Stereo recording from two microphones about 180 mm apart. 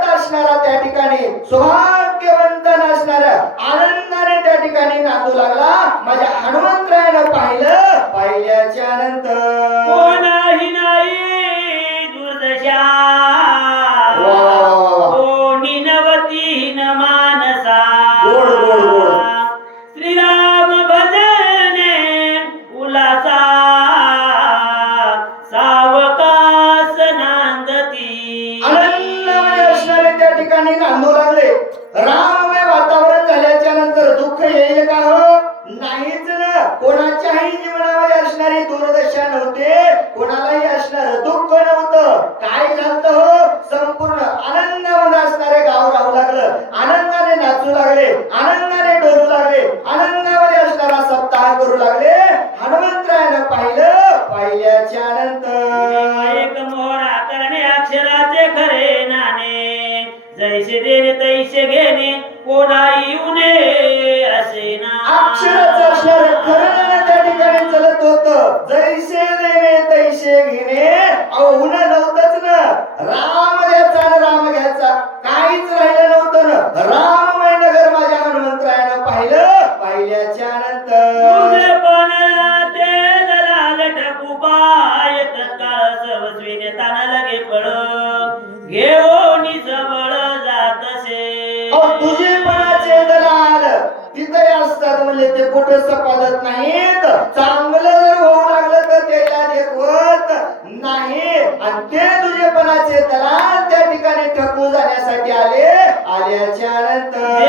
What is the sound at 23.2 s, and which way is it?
Music, 35° right (ahead or behind).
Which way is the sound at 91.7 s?
35° right (ahead or behind).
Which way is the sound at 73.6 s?
35° right (ahead or behind).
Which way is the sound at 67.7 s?
35° right (ahead or behind).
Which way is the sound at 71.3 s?
35° right (ahead or behind).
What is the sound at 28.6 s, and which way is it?
Mantra, 35° right (ahead or behind).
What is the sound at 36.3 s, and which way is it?
Battle cry, 35° right (ahead or behind).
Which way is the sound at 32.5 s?
35° right (ahead or behind).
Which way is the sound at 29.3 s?
35° right (ahead or behind).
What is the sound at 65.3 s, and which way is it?
Music, 35° right (ahead or behind).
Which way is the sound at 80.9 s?
35° right (ahead or behind).